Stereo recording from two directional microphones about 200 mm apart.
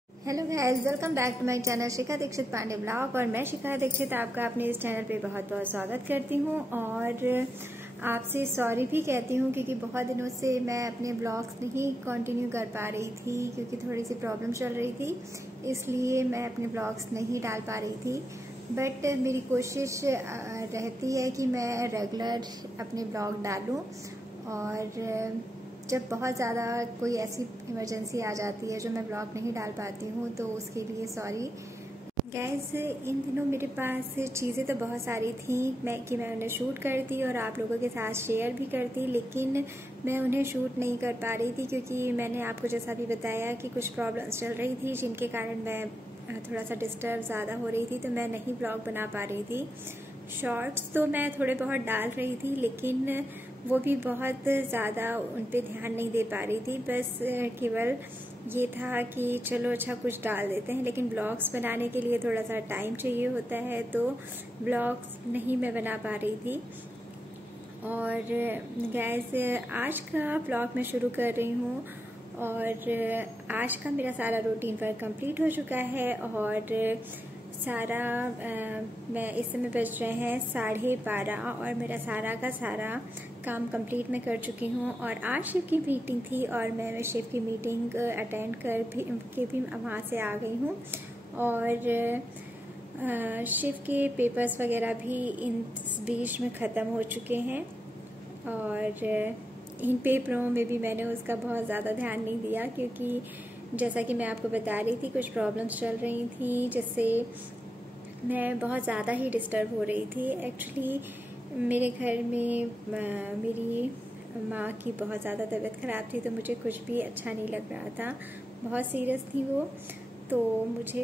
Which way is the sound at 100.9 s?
10° right (ahead or behind).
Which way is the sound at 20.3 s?
15° right (ahead or behind).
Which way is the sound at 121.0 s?
10° right (ahead or behind).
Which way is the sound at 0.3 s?
15° right (ahead or behind).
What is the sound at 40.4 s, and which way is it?
A woman's voice, 10° right (ahead or behind).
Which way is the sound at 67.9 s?
10° right (ahead or behind).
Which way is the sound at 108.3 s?
10° right (ahead or behind).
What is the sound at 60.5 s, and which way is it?
A woman's voice, 10° right (ahead or behind).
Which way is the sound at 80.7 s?
10° right (ahead or behind).